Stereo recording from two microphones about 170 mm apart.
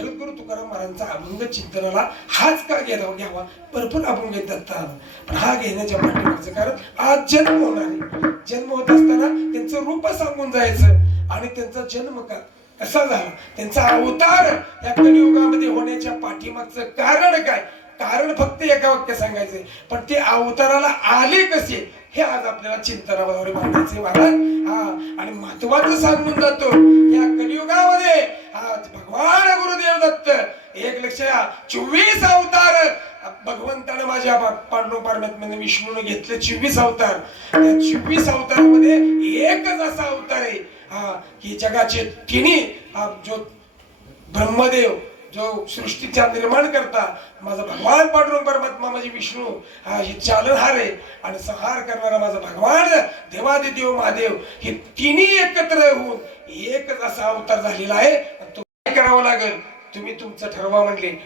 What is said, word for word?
जगद्गुरु तुकाराम महाराजांचा अभंग चिंतनाला हाच का घ्यावा घ्यावा भरपूर अभंग दत्त आला, पण हा घेण्याच्या पाठीमागचं कारण आज जन्म होणार आहे. जन्म होत असताना त्यांचं रूप सांगून जायचं आणि त्यांचा जन्म का कसा झाला, त्यांचा अवतार या कलियुगामध्ये होण्याच्या पाठीमागचं कारण काय, कारण फक्त एका वाक्य सांगायचंय, पण ते अवताराला आले कसे हे आज आपल्याला चिंतनावर मांडायचे महाराज. हा आणि महत्वाचं सांगून जातो या कलियुगामध्ये आज भगवान गुरुदेव दत्त एक लक्ष चोवीस अवतार भगवंताने माझ्या पांडव परमात्म्याने विष्णूने घेतले चोवीस अवतार. त्या चोवीस अवतारामध्ये एकच असा अवतार आहे हा की जगाचे तिन्ही जो ब्रह्मदेव जो सृष्टीचा निर्माण करता माझा भगवान पांडुरंग परमात्मा म्हणजे विष्णू हा हे चालनहार आहे आणि संहार करणारा माझा भगवान देवादिदेव महादेव हे तिन्ही एकत्र होऊन एकच असा अवतार झालेला आहे. तो काय करावं लागेल तुम्ही तुमचं ठरवा म्हणले.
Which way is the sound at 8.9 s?
45° right (ahead or behind).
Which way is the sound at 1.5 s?
45° right (ahead or behind).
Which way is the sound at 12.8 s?
45° right (ahead or behind).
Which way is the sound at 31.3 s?
45° right (ahead or behind).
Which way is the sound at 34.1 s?
45° right (ahead or behind).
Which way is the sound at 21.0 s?
45° right (ahead or behind).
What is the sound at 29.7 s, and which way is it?
Speech, 45° right (ahead or behind).